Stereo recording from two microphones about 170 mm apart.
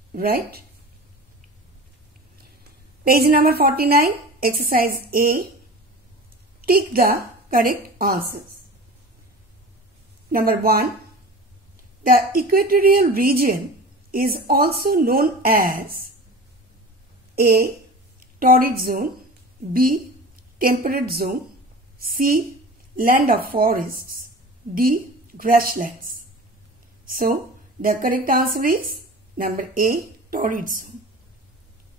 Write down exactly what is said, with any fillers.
right? Page number forty-nine, exercise A. Tick the correct answers. Number one. The equatorial region is also known as A. Torrid zone, B. Temperate zone, C. Land of forests, D. Grasslands. So, the correct answer is number A. Torrid zone.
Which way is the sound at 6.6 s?
60° right (ahead or behind).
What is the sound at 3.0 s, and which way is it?
A woman's voice, 60° right (ahead or behind).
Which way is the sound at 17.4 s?
60° right (ahead or behind).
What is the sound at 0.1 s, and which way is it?
A woman's voice, 60° right (ahead or behind).